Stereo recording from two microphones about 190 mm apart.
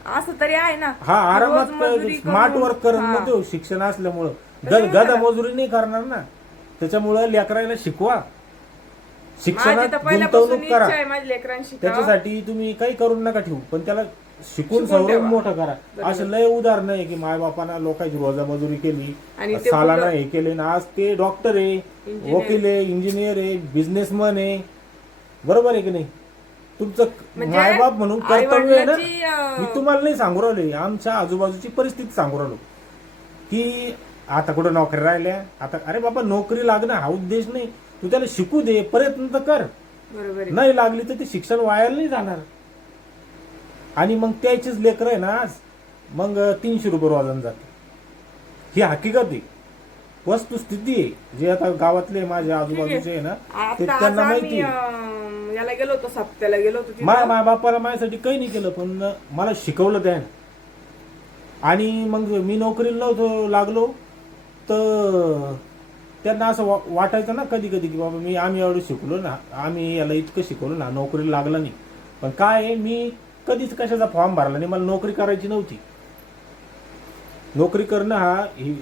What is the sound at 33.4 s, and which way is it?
A man's voice, 15° right (ahead or behind).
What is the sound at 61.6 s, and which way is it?
Speech, 15° right (ahead or behind).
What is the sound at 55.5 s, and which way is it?
A woman's voice, 5° left (ahead or behind).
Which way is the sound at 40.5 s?
15° right (ahead or behind).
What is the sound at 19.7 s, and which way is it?
A man's voice, 15° right (ahead or behind).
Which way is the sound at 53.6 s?
5° left (ahead or behind).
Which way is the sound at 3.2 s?
15° right (ahead or behind).